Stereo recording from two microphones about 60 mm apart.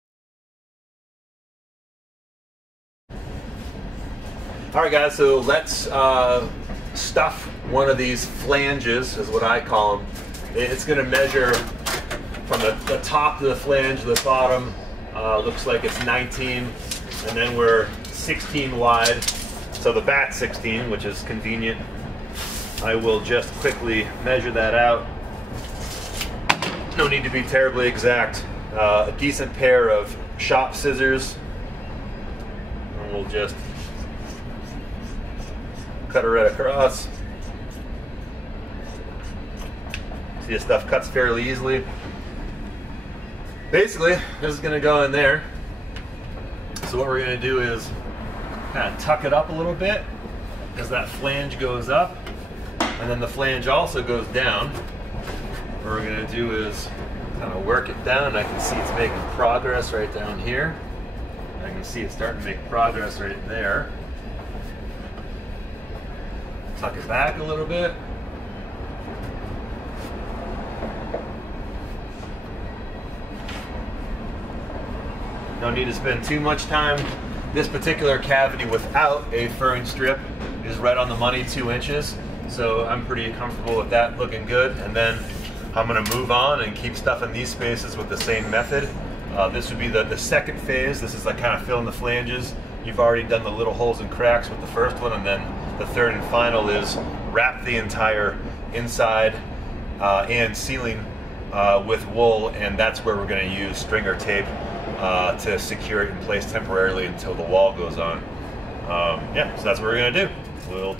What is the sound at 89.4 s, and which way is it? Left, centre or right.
Speech, centre.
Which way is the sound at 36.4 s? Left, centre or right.
Right.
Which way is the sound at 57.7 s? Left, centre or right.
Centre.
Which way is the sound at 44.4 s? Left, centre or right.
Centre.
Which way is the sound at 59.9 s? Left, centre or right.
Centre.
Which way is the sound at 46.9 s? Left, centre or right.
Centre.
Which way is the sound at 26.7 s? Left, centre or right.
Centre.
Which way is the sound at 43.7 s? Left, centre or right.
Centre.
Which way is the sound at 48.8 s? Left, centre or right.
Centre.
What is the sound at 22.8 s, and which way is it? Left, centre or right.
Speech, right.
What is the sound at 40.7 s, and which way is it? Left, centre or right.
Speech, centre.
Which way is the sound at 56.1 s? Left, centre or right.
Centre.